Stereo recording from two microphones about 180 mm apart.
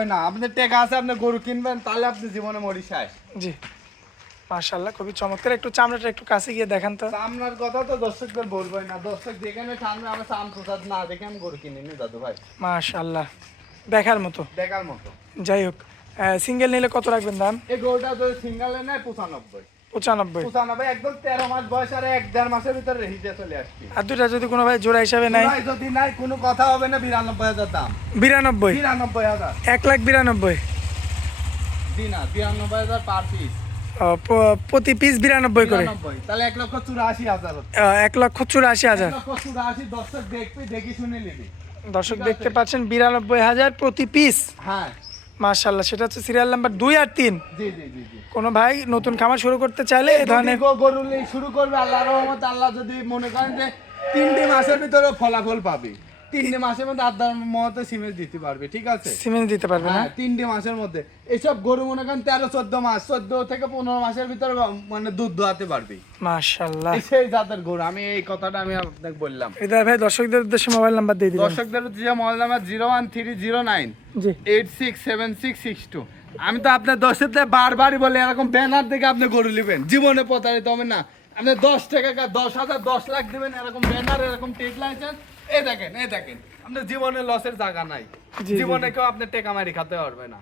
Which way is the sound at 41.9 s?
Centre (ahead or behind).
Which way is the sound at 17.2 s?
15° left (ahead or behind).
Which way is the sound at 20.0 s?
Centre (ahead or behind).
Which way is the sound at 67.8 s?
5° left (ahead or behind).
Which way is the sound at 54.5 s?
20° left (ahead or behind).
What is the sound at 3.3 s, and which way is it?
Speech, 5° right (ahead or behind).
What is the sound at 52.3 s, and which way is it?
Speech, 20° left (ahead or behind).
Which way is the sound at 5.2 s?
15° left (ahead or behind).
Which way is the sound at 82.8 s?
5° left (ahead or behind).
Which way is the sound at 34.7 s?
10° right (ahead or behind).